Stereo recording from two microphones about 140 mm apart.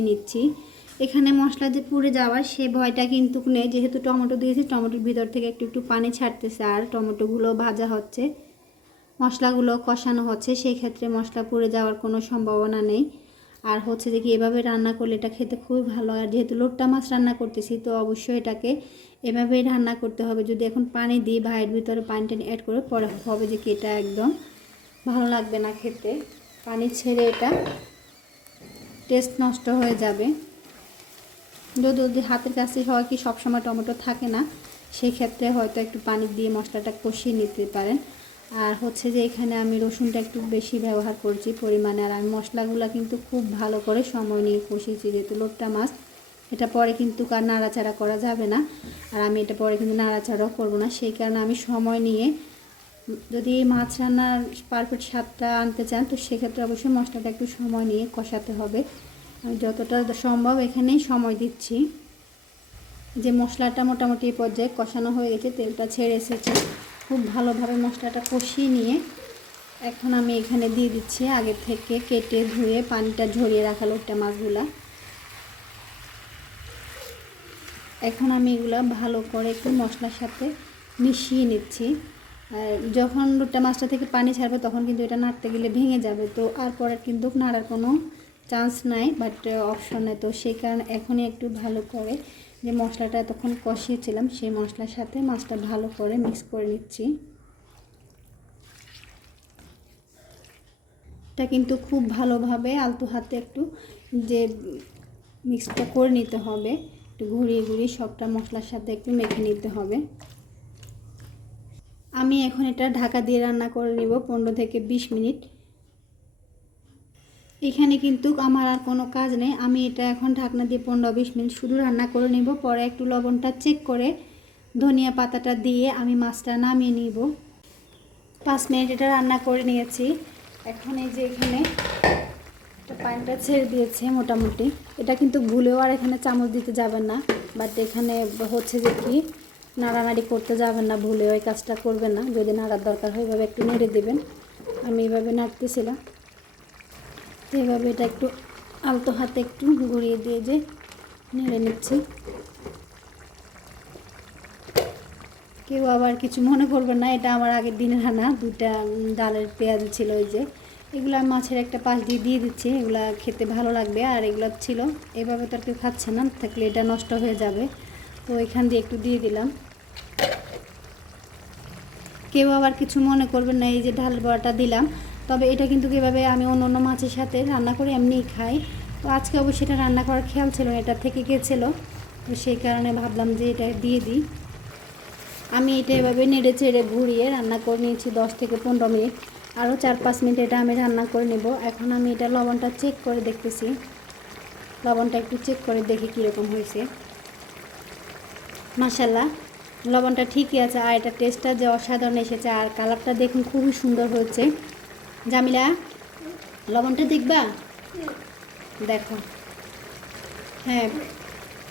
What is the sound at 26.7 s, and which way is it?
Speech, 30° left (ahead or behind).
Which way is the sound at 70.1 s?
40° left (ahead or behind).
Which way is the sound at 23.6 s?
45° left (ahead or behind).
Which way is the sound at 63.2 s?
45° left (ahead or behind).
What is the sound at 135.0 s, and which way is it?
A woman's voice, 30° left (ahead or behind).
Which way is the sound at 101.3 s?
45° left (ahead or behind).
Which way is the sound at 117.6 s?
45° left (ahead or behind).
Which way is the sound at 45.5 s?
45° left (ahead or behind).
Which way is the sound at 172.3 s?
50° left (ahead or behind).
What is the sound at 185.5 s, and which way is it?
Speech, 45° left (ahead or behind).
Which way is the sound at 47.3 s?
40° left (ahead or behind).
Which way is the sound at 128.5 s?
50° left (ahead or behind).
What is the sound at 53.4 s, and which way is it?
A woman's voice, 40° left (ahead or behind).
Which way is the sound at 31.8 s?
40° left (ahead or behind).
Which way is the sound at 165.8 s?
50° left (ahead or behind).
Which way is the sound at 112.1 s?
45° left (ahead or behind).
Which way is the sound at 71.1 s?
40° left (ahead or behind).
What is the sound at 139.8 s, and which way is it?
A woman's voice, 35° left (ahead or behind).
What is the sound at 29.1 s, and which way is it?
A woman's voice, 40° left (ahead or behind).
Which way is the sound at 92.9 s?
40° left (ahead or behind).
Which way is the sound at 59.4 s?
35° left (ahead or behind).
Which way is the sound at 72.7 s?
35° left (ahead or behind).